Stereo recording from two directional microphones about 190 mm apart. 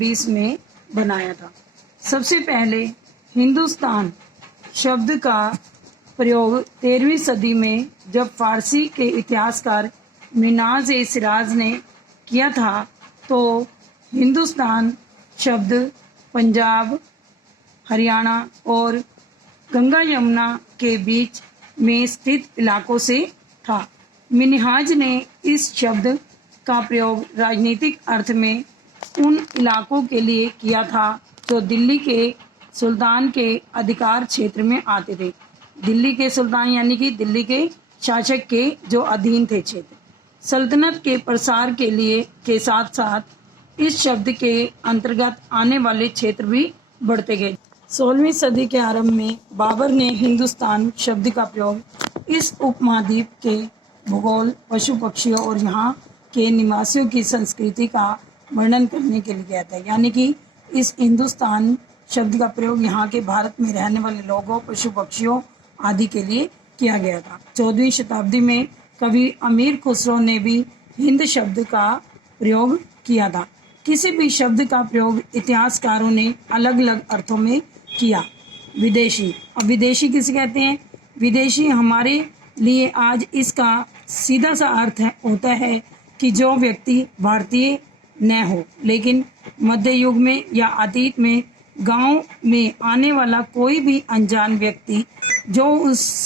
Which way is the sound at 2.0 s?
20° right (ahead or behind).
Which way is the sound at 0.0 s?
15° right (ahead or behind).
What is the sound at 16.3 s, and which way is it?
Speech, 20° right (ahead or behind).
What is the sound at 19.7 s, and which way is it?
Speech, 20° right (ahead or behind).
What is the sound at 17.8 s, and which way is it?
Speech, 20° right (ahead or behind).